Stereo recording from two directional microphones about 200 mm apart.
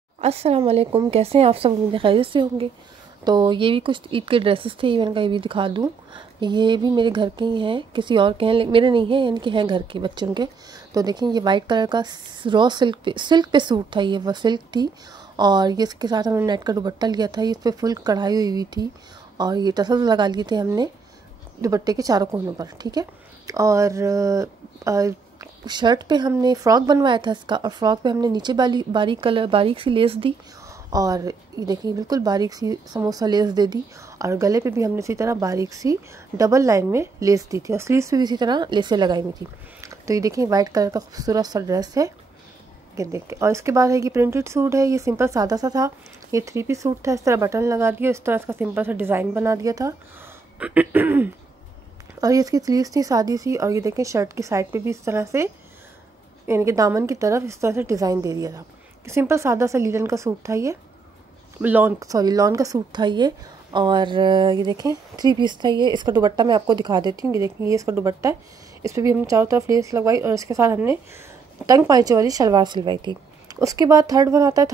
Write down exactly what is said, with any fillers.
अस्सलाम वालेकुम, कैसे हैं आप सब? मुझे खैरियत से होंगे। तो ये भी कुछ ईद के ड्रेसेस थे, मैंने कहा ये भी दिखा दूँ। ये भी मेरे घर के ही हैं, किसी और के हैं, मेरे नहीं हैं, यानी कि हैं घर के बच्चों के। तो देखें, ये वाइट कलर का रॉ सिल्क पे सिल्क पे सूट था, ये वह सिल्क थी। और ये इसके साथ हमने नेट का दुपट्टा लिया था, इस पर फुल कढ़ाई हुई हुई थी। और ये टसल्स लगा लिए थे हमने दुपट्टे के चारों कोनों पर, ठीक है। और आ, शर्ट पे हमने फ़्रॉक बनवाया था इसका, और फ़्रॉक पे हमने नीचे बारी बारीक कलर बारीक सी लेस दी, और ये देखिए बिल्कुल बारीक सी समोसा लेस दे दी। और गले पे भी हमने इसी तरह बारीक सी डबल लाइन में लेस दी थी, और स्लीव्स पे भी इसी तरह लेसें लगाई हुई थी। तो ये देखिए वाइट कलर का खूबसूरत सा ड्रेस है, ये देखिए। और इसके बाद है कि प्रिंटेड सूट है, ये सिंपल सादा सा था, ये थ्री पीस सूट था। इस तरह बटन लगा दिया, इस तरह इसका सिंपल सा डिज़ाइन बना दिया था। और ये इसकी स्लीव्स थी सादी सी, और ये देखें शर्ट की साइड पे भी इस तरह से, यानी कि दामन की तरफ इस तरह से डिज़ाइन दे दिया था। सिंपल सादा सा लीलन का सूट था, ये लॉन सॉरी लॉन का सूट था ये। और ये देखें थ्री पीस था ये। इसका दुपट्टा मैं आपको दिखा देती हूँ, ये देखें ये इसका दुपट्टा है। इस पर भी हमने चारों तरफ लेस लगवाई, और इसके साथ हमने तंग पाइचे वाली शलवार सिलवाई थी। उसके बाद थर्ड वन आता है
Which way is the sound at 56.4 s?
15° right (ahead or behind).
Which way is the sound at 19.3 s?
20° right (ahead or behind).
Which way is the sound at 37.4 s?
15° right (ahead or behind).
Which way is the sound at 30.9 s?
15° right (ahead or behind).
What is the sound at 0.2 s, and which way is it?
Speech, 30° right (ahead or behind).